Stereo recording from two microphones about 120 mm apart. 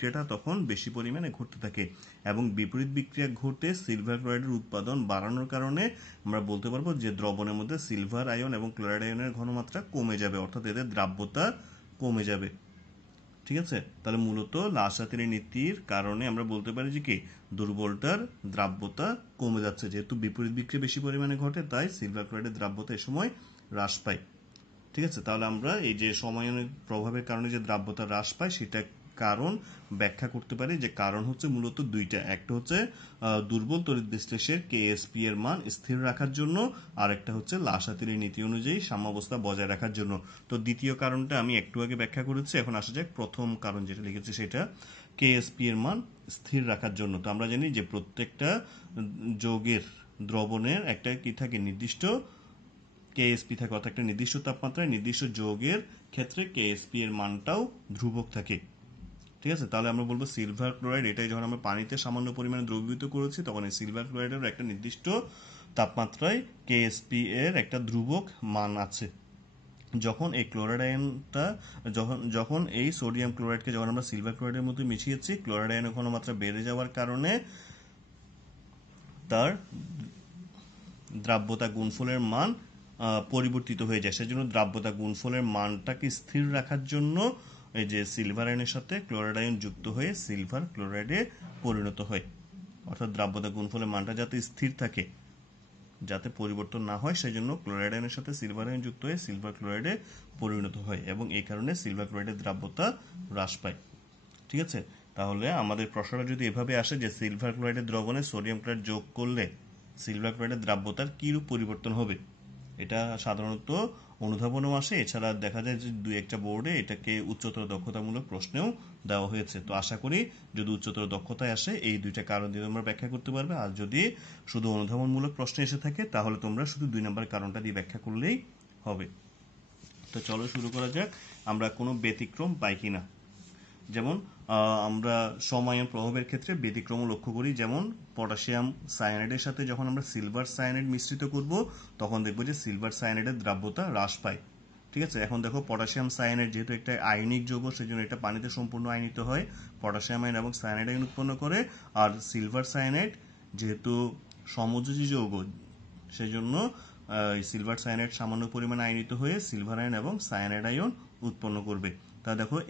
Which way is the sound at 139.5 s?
30° right (ahead or behind).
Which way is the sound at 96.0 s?
25° right (ahead or behind).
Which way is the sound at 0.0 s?
25° right (ahead or behind).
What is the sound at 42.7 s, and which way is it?
Speech, 30° right (ahead or behind).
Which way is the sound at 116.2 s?
30° right (ahead or behind).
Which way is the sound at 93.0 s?
30° right (ahead or behind).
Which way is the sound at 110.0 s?
25° right (ahead or behind).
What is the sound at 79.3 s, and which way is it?
Speech, 25° right (ahead or behind).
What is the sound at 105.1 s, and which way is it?
Speech, 20° right (ahead or behind).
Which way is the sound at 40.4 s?
20° right (ahead or behind).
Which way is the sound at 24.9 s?
35° right (ahead or behind).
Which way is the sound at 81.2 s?
30° right (ahead or behind).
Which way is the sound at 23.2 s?
35° right (ahead or behind).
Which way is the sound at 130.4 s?
15° right (ahead or behind).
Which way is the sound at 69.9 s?
35° right (ahead or behind).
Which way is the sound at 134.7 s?
30° right (ahead or behind).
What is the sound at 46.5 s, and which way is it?
Speech, 40° right (ahead or behind).